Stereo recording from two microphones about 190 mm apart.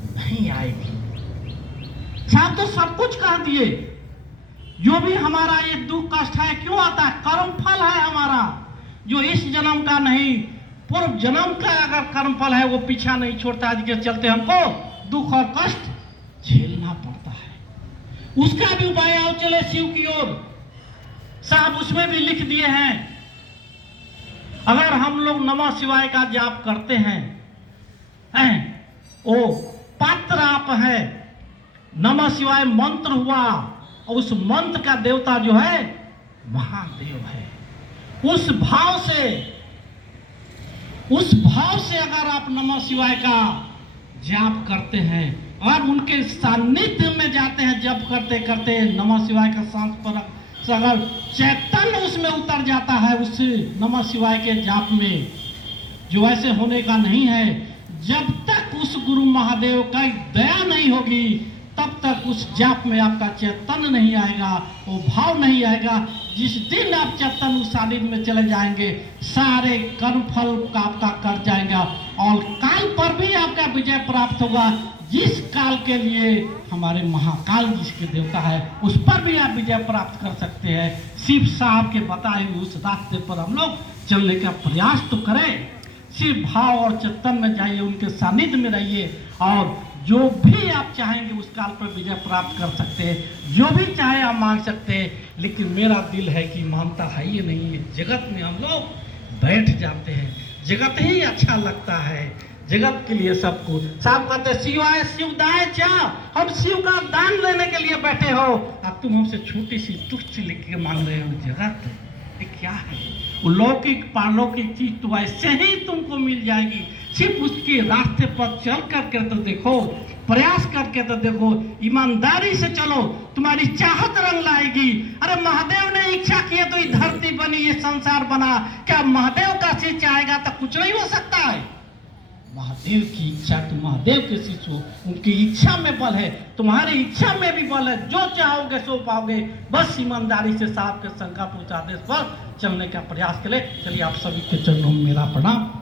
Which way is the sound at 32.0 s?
20° right (ahead or behind).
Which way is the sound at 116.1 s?
30° right (ahead or behind).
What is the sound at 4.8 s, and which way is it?
A man's voice, 20° right (ahead or behind).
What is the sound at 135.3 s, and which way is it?
Music, 40° right (ahead or behind).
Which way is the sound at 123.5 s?
45° right (ahead or behind).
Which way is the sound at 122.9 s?
20° right (ahead or behind).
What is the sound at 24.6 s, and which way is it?
A man's voice, 25° right (ahead or behind).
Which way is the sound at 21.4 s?
25° right (ahead or behind).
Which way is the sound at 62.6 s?
20° right (ahead or behind).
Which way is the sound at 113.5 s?
20° right (ahead or behind).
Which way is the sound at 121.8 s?
45° right (ahead or behind).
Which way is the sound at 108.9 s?
75° right (ahead or behind).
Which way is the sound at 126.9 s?
20° right (ahead or behind).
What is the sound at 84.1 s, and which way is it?
A man's voice, 25° right (ahead or behind).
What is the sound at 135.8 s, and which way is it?
A woman's voice, 30° right (ahead or behind).